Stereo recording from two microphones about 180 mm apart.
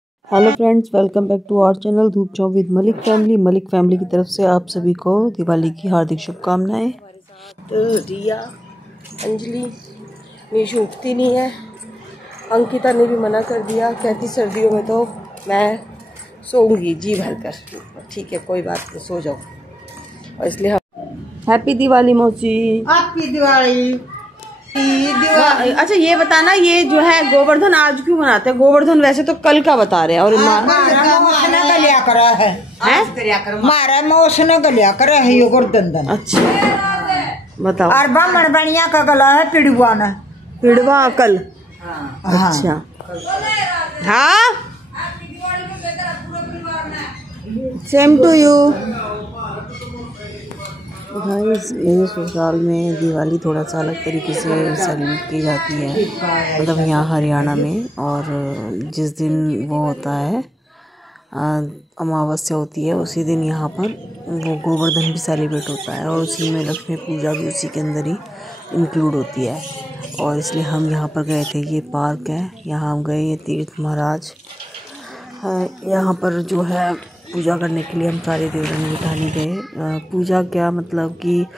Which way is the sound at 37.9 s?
10° left (ahead or behind).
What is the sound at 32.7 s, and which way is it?
A woman's voice, centre (ahead or behind).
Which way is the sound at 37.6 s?
5° right (ahead or behind).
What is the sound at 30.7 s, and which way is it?
Speech, 55° left (ahead or behind).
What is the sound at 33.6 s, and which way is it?
Speech, 30° left (ahead or behind).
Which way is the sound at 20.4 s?
10° left (ahead or behind).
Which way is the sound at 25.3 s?
Centre (ahead or behind).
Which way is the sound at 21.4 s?
10° right (ahead or behind).